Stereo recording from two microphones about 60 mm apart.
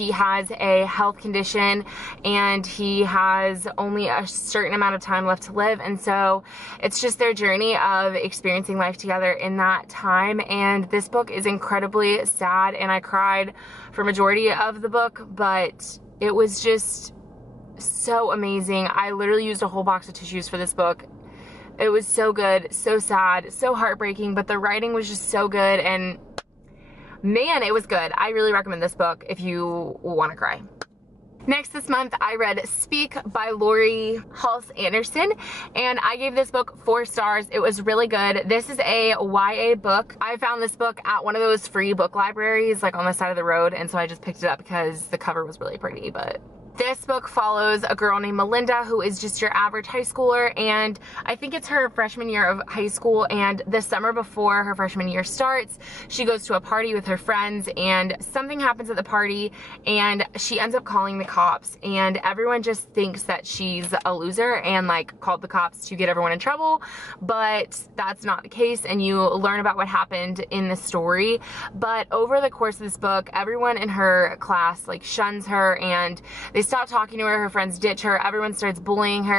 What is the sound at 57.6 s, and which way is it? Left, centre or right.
A woman's voice, centre.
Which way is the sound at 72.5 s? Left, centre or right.
Centre.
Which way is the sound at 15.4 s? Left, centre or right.
Centre.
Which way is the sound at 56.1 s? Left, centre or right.
Centre.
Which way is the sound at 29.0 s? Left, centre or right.
Right.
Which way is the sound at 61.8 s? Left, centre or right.
Centre.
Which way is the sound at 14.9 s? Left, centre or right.
Right.